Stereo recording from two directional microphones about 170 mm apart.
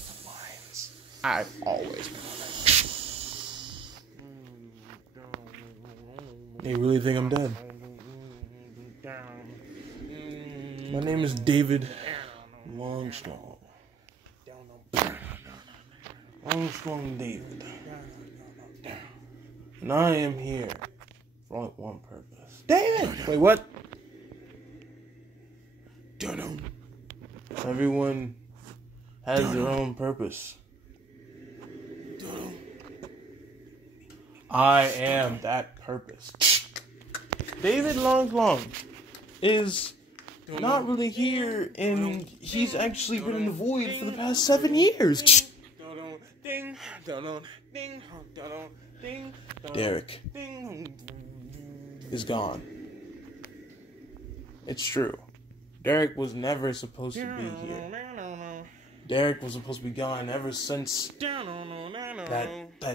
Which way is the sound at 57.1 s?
50° right (ahead or behind).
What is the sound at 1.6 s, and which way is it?
Snake, 25° right (ahead or behind).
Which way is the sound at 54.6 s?
20° left (ahead or behind).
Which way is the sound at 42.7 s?
40° left (ahead or behind).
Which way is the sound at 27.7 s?
5° right (ahead or behind).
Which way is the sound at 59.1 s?
30° left (ahead or behind).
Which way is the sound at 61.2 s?
30° right (ahead or behind).